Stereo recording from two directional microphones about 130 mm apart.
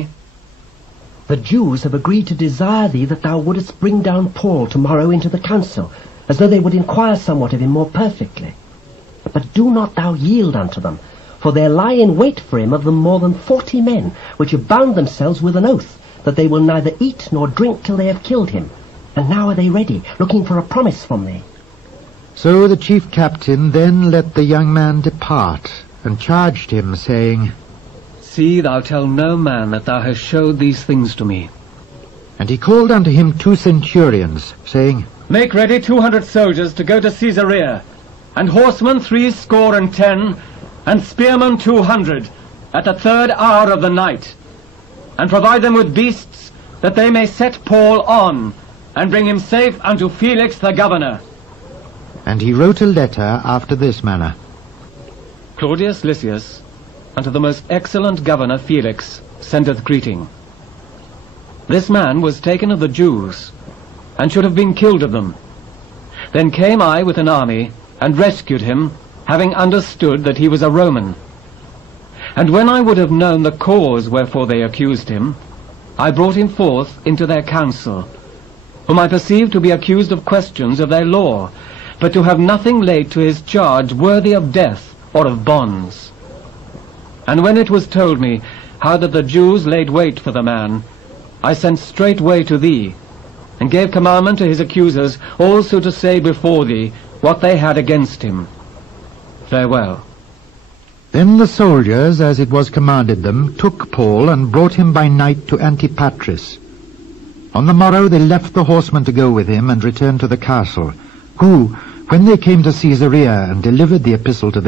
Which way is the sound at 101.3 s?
25° left (ahead or behind).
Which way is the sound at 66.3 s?
15° left (ahead or behind).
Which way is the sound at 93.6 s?
15° left (ahead or behind).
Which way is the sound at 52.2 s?
15° left (ahead or behind).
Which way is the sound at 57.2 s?
35° left (ahead or behind).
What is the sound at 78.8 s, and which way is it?
Speech, 20° left (ahead or behind).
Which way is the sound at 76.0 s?
25° left (ahead or behind).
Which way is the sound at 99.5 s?
30° left (ahead or behind).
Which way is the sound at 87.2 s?
20° left (ahead or behind).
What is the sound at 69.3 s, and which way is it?
Speech, 25° left (ahead or behind).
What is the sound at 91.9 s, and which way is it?
Speech, 30° left (ahead or behind).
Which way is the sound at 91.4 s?
40° left (ahead or behind).